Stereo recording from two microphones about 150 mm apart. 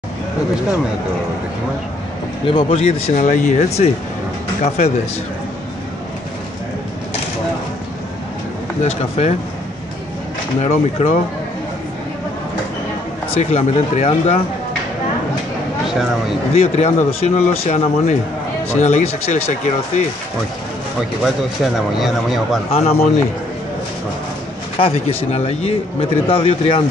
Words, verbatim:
Ε, δεν κάνουμε το δική μας. Λοιπόν, πώς γίνεται η συναλλαγή, έτσι. Mm. Καφέδες. Δες καφέ. Νερό μικρό. Τσίχλα μηδέν τριάντα. Σε αναμονή. δύο τριάντα το σύνολο σε αναμονή. Όχι. Συναλλαγή σε εξέλιξη ακυρωθεί. Όχι. Όχι, βάλτε το σε αναμονή. Αναμονή από πάνω. Αναμονή. Χάθηκε η συναλλαγή. Μετρητά δύο τριάντα.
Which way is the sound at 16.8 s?
50° left (ahead or behind).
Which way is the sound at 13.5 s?
45° left (ahead or behind).